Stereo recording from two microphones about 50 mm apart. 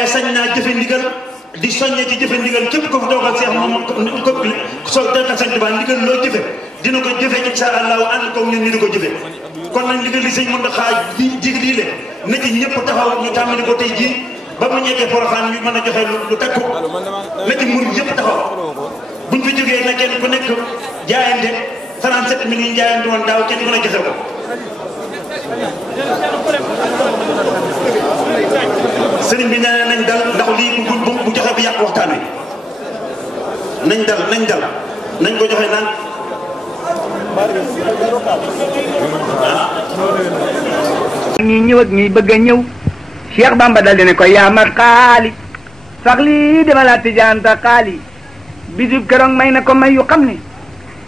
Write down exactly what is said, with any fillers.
sañ naa jëfe ndigal di soññe ci jëfe ndigal képp ko fi toogal Seex moom ko so tariqa Sëñ Tuubaa ndigal loo jëfe dina ko jëfe insha allahu ànd ko ñun ñu di ko jëfe kon nag ndigal li sëñ Muntaxa ji jig lii le na ci ñëpp taxaw ñu tàmbali ko tey jii ba mu ñeggee Porokhane ñu mën a joxe lu takku na ci murid yëpp taxaw buñ fi jógee na kenn ku nekk jaayante trente-sept mille yi jaayante woon daaw kenn ku ne joxe ko sëriñ bi nee nañ dal ndax lii bu bu joxe bi yàq waxtaan wi nañ dal nañ dal nañ ko joxe naan ñi ñëw ak ñi bëgg a ñëw Cheikh Bamba dal dina ko yaama xaali sax lii dama la tijaan ta xaali bisub keroog may na ko may yu xam ne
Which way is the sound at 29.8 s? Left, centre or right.
Centre.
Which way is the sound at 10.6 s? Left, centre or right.
Centre.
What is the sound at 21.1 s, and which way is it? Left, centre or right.
A man's voice, centre.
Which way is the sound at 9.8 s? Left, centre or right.
Centre.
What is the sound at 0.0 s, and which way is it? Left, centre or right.
A man's voice, centre.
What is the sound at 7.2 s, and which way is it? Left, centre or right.
A man's voice, centre.